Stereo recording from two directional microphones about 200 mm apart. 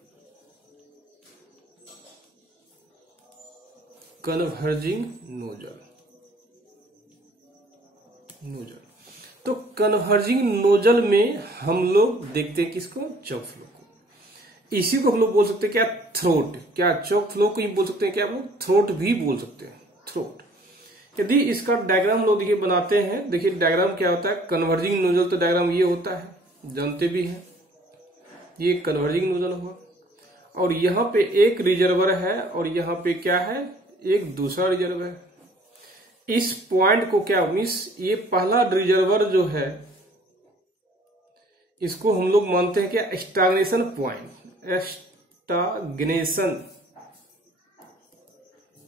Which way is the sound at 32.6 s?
50° right (ahead or behind).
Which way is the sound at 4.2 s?
50° right (ahead or behind).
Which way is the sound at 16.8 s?
50° right (ahead or behind).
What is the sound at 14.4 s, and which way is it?
Speech, 50° right (ahead or behind).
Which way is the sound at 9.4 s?
50° right (ahead or behind).